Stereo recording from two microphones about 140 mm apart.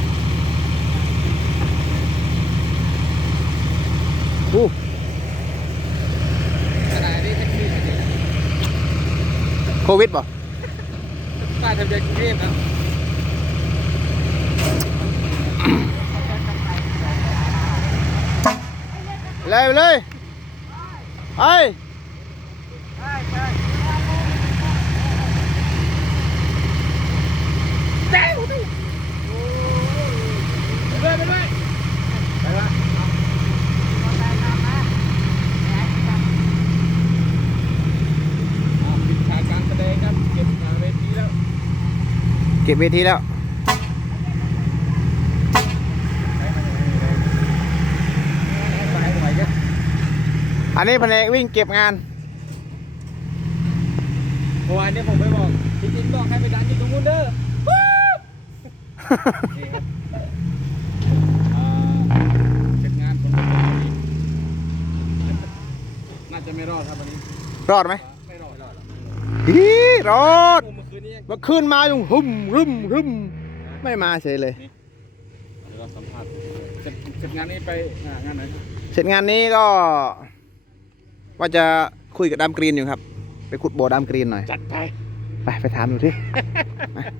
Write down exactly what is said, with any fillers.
โอ้โควิดป่ะป้ายทะเบียนกรุงเทพนะเลยเลยไปเจ้าดิไปเลยไปเลยไปละปิดฉากการแสดงครับเก็บเวทีแล้วเก็บเวทีแล้วอันนี้แผนกวิ่งเก็บงานเมื่อวานนี้ผมไปบอกจริงๆต้องให้ไปดันอยู่ตรงนู้นเด้อนี่ครับเก็บงานคนน่าจะไม่รอดครับวันนี้รอดไหมไม่รอดรอดฮีรอดเมื่อคืนมาอยู่หึมรึมรึมไม่มาเฉยเลยเดี๋ยวเราสัมภาษณ์เสร็จงานนี้ไปงานไหนเสร็จงานนี้ก็ว่าจะคุยกับดำกรีนอยู่ครับไปขุดบ่อดำกรีนหน่อยจัดไปไปไปถามดูที่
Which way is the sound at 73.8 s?
75° left (ahead or behind).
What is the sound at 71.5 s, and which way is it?
Speech, 60° left (ahead or behind).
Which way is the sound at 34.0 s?
5° left (ahead or behind).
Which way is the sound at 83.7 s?
50° left (ahead or behind).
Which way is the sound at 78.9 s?
60° left (ahead or behind).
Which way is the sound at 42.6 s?
20° left (ahead or behind).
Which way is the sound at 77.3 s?
75° left (ahead or behind).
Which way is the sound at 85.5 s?
90° left.